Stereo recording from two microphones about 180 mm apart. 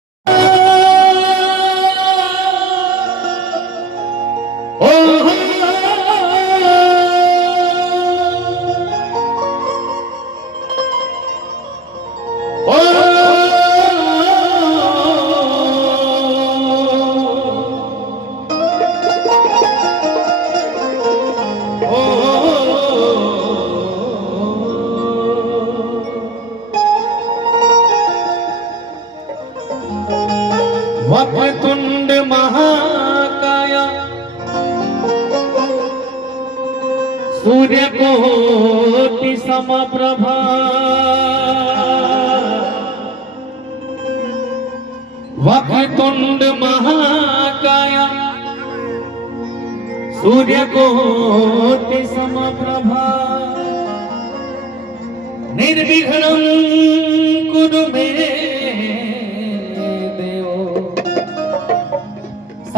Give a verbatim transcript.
वक्रतुंड महाकाया सूर्यकोटि समप्रभा वक्रतुंड महाकाया सूर्यकोटि समप्रभा निर्विघ्नं कुरु मे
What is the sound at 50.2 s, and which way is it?
Speech, 35° right (ahead or behind).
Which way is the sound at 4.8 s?
25° right (ahead or behind).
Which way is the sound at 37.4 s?
30° right (ahead or behind).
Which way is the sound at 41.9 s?
30° right (ahead or behind).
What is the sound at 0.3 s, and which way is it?
Music, 25° right (ahead or behind).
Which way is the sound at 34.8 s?
30° right (ahead or behind).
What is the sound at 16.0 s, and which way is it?
Chant, 20° right (ahead or behind).